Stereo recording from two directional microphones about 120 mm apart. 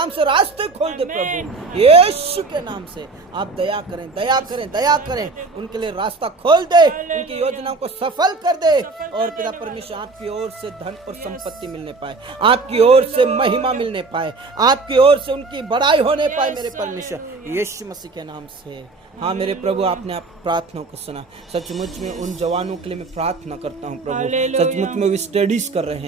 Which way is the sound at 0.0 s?
45° right (ahead or behind).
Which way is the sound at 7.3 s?
60° right (ahead or behind).